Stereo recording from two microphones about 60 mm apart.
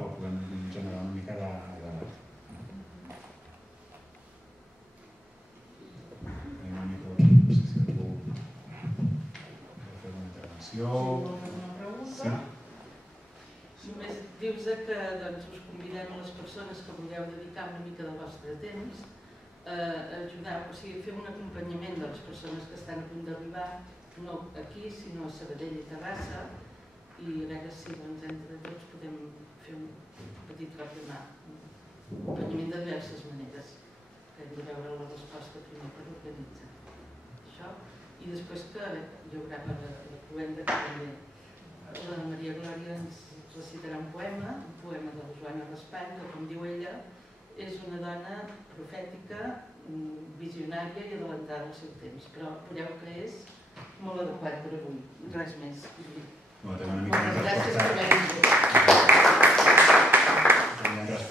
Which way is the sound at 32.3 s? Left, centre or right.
Centre.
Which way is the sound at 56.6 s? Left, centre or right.
Centre.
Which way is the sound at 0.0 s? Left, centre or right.
Centre.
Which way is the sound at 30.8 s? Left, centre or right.
Centre.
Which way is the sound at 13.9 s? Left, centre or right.
Centre.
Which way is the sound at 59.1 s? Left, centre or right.
Centre.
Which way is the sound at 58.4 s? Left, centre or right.
Right.